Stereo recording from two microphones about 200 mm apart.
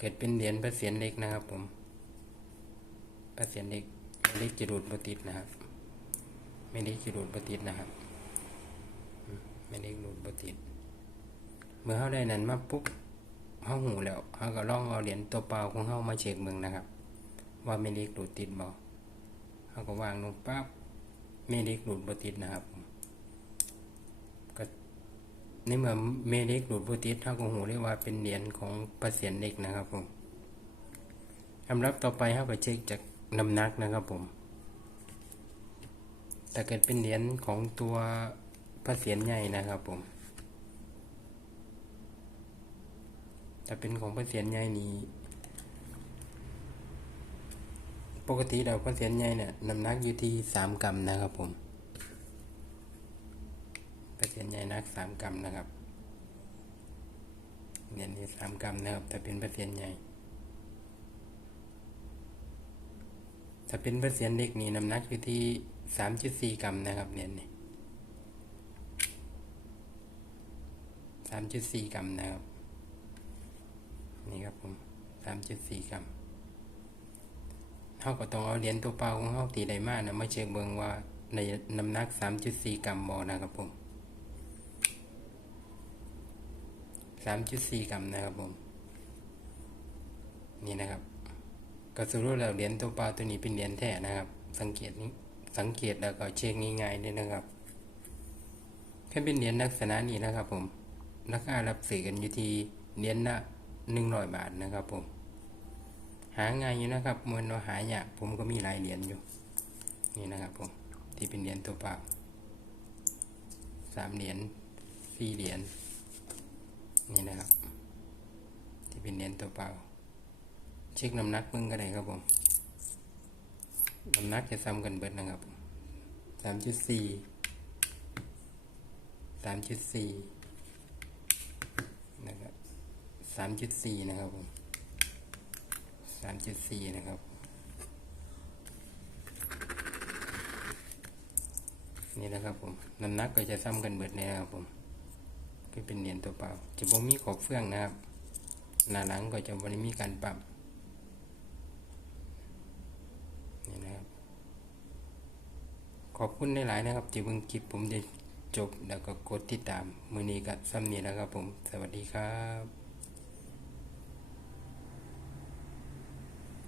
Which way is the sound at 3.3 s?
10° left (ahead or behind).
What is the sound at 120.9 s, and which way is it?
Speech, 5° left (ahead or behind).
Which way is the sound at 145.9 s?
5° left (ahead or behind).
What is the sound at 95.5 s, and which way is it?
Speech, 5° left (ahead or behind).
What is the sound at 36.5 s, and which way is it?
Speech, centre (ahead or behind).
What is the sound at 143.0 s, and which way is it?
Speech, 5° left (ahead or behind).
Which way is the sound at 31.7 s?
5° left (ahead or behind).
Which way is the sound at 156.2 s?
5° left (ahead or behind).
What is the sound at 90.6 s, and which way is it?
Speech, centre (ahead or behind).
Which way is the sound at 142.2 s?
5° left (ahead or behind).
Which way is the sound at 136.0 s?
5° left (ahead or behind).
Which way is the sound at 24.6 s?
5° left (ahead or behind).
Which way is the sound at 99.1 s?
5° left (ahead or behind).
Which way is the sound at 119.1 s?
5° left (ahead or behind).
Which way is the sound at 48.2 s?
10° left (ahead or behind).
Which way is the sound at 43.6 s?
5° left (ahead or behind).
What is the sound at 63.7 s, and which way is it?
Speech, 10° left (ahead or behind).